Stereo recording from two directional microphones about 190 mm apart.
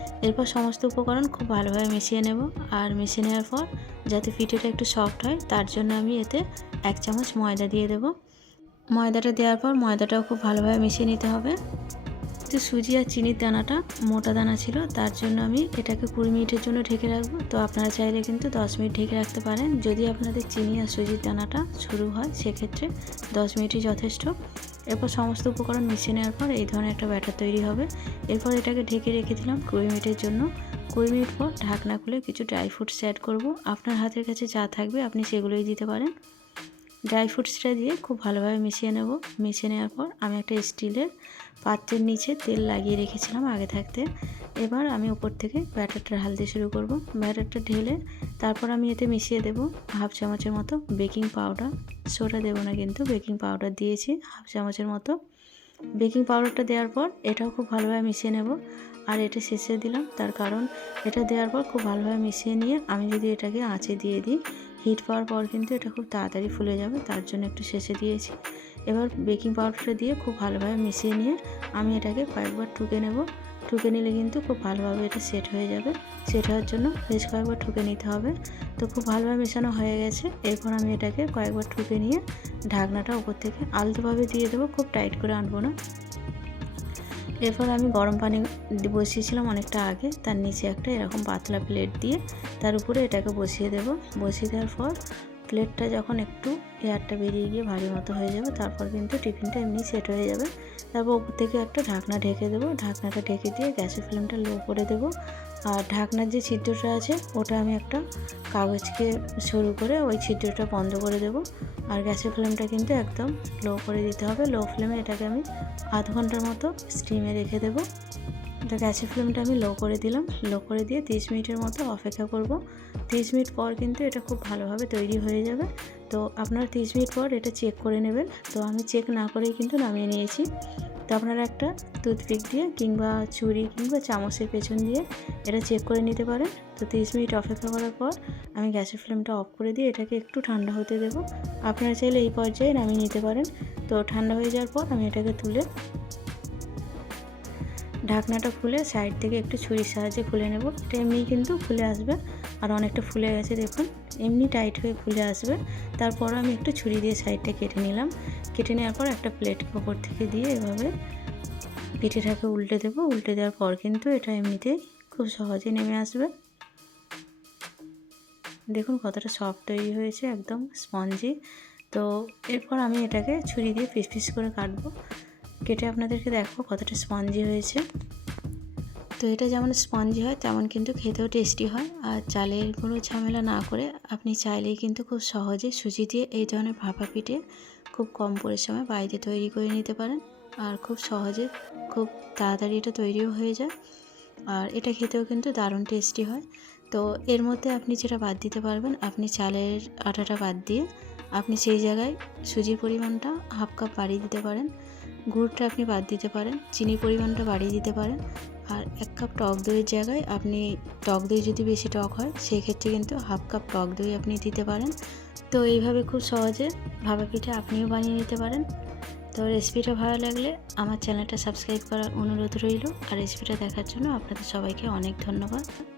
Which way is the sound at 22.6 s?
25° left (ahead or behind).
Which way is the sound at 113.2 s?
15° left (ahead or behind).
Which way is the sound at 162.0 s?
15° left (ahead or behind).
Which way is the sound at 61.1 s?
20° left (ahead or behind).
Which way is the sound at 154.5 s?
15° left (ahead or behind).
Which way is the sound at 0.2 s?
25° left (ahead or behind).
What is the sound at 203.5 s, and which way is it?
Speech, 30° left (ahead or behind).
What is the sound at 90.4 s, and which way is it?
Speech, 20° left (ahead or behind).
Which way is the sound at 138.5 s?
15° left (ahead or behind).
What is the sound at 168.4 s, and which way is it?
Speech, 10° left (ahead or behind).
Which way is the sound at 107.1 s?
Centre (ahead or behind).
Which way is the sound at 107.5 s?
15° left (ahead or behind).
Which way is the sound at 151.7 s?
15° left (ahead or behind).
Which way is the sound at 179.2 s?
30° left (ahead or behind).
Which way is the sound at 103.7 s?
20° left (ahead or behind).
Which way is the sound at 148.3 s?
15° left (ahead or behind).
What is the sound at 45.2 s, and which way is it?
Speech, 20° left (ahead or behind).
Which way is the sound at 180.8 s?
30° left (ahead or behind).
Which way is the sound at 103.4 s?
Centre (ahead or behind).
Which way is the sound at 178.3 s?
Centre (ahead or behind).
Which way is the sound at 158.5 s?
10° left (ahead or behind).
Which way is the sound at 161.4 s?
Centre (ahead or behind).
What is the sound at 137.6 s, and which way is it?
Speech, centre (ahead or behind).